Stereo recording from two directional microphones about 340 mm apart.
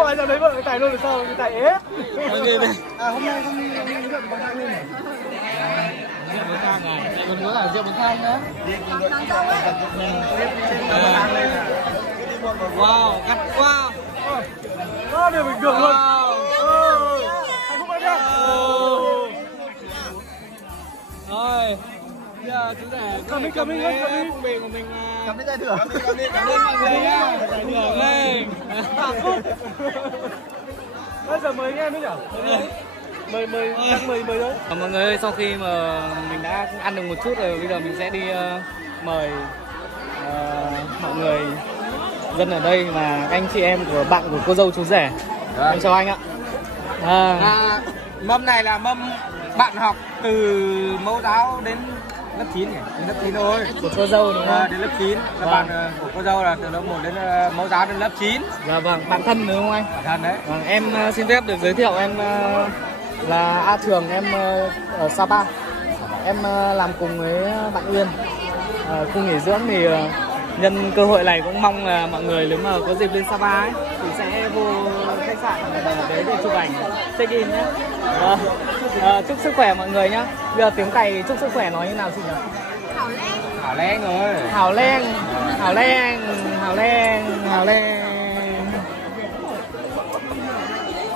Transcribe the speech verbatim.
Anh nào thấy vợ cái tài luôn được sao? Cái tài ép. À hôm nay không đi rượu bằng thang lên này. Rượu bằng thang này. Lại còn có cả rượu bằng thang nữa. Thang sông ấy. Wow, gắt quá. Đó điều bình thường luôn. Hạnh phúc anh nhá. Rồi. Giờ chú rể cầm đi cầm đi cầm đi của mình mà. Cầm đi giải thưởng. Cầm đi cầm đi cầm đi mọi người nhá. Giải thưởng đây. Hạnh phúc. Bây giờ mời anh em nữa nhỉ? Mời mời đang mời mời thôi. Mọi người ơi, sau khi mà mình đã ăn được một chút rồi, bây giờ mình sẽ đi uh, mời uh, mọi người dân ở đây và anh chị em của bạn của cô dâu chú rể. Anh chào anh ạ. À. À, mâm này là mâm bạn học từ mẫu giáo đến lớp chín nhỉ? Đến lớp chín thôi. Của cô dâu đúng không? À, đến lớp chín. Vâng. Bạn của cô dâu là từ lớp một đến uh, mẫu giáo đến lớp chín. Dạ vâng, bạn thân đúng không anh? Bạn thân đấy. Vâng, em uh, xin phép được giới thiệu em uh, là A Thường, em uh, ở Sapa. Em uh, làm cùng với bạn Uyên. Uh, khu nghỉ dưỡng thì uh, nhân cơ hội này cũng mong là mọi người nếu mà có dịp lên Sapa ấy thì sẽ vô khách sạn và đến để chụp ảnh check in nhé. À, à, chúc sức khỏe mọi người nhé. Bây giờ tiếng Tày chúc sức khỏe nói như nào chị nhỉ? Hảo len rồi. Hảo len, hảo len, hảo len, hảo len.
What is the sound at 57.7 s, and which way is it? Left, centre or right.
Speech, centre.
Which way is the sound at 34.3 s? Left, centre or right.
Centre.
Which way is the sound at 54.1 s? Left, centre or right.
Centre.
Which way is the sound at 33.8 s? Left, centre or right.
Centre.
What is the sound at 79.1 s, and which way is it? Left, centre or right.
A man's voice, centre.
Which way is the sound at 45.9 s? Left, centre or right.
Centre.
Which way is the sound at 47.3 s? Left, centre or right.
Centre.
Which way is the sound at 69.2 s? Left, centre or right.
Centre.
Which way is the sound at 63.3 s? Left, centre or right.
Centre.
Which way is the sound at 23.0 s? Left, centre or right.
Centre.